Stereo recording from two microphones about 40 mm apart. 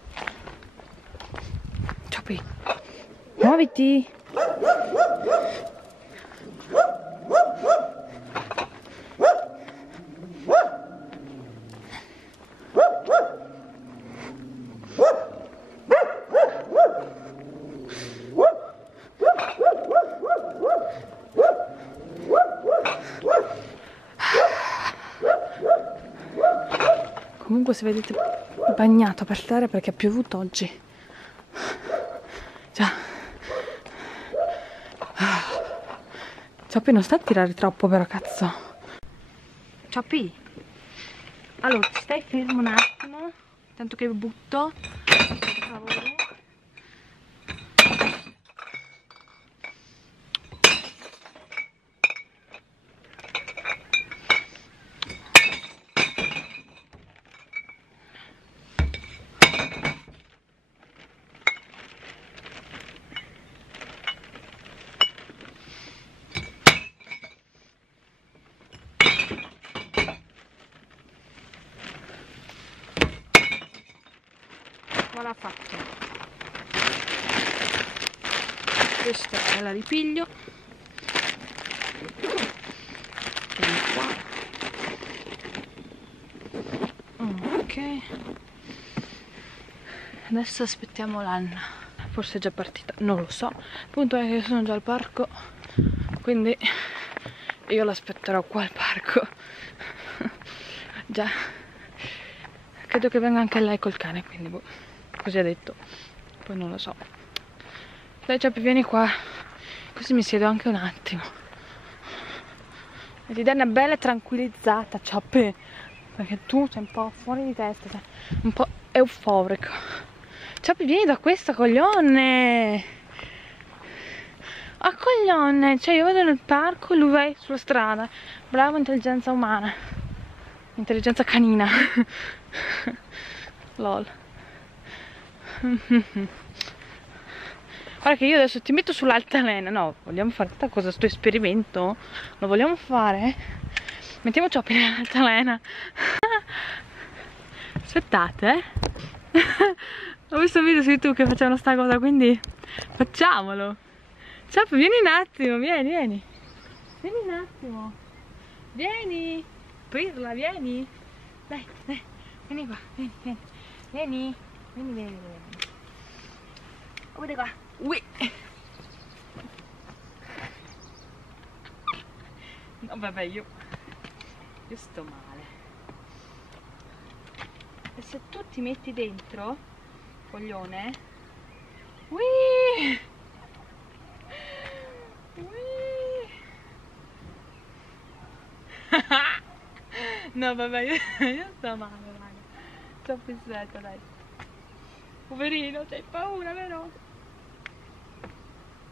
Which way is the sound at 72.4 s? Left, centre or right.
Centre.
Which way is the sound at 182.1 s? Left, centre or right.
Centre.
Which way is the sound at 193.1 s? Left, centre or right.
Centre.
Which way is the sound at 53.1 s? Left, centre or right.
Centre.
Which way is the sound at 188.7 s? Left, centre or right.
Centre.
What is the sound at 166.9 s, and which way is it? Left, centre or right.
Speech, centre.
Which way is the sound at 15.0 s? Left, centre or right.
Right.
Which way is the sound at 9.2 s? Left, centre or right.
Right.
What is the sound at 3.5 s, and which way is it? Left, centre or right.
Speech, left.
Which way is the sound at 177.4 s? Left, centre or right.
Centre.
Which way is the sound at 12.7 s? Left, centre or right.
Right.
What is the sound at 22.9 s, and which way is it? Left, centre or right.
Dog, centre.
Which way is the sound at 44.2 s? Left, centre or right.
Centre.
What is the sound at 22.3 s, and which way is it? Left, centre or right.
Dog, right.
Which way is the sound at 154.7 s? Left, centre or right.
Centre.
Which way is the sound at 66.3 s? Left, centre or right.
Centre.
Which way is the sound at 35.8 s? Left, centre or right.
Centre.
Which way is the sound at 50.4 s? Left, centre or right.
Centre.